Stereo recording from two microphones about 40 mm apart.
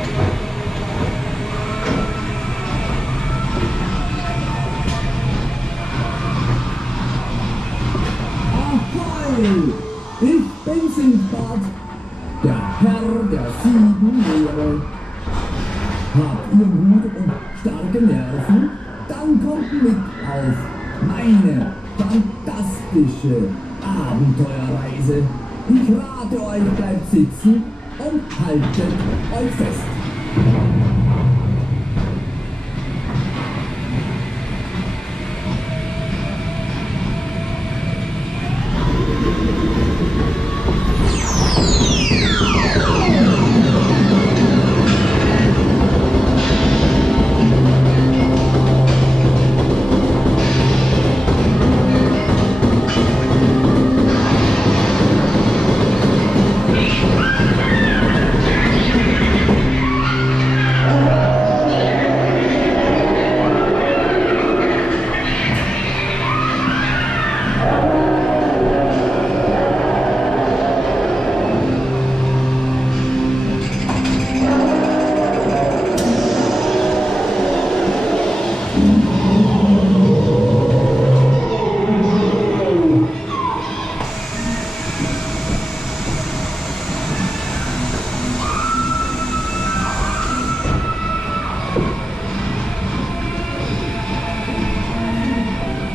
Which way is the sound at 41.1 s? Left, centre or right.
Centre.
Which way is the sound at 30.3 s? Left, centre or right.
Centre.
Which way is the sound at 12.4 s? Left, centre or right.
Left.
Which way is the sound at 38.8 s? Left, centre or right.
Centre.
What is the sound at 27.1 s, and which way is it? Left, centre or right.
Speech, left.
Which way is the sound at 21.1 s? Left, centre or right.
Centre.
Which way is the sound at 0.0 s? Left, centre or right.
Centre.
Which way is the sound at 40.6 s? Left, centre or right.
Left.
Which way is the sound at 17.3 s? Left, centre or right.
Left.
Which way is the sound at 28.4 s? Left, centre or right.
Centre.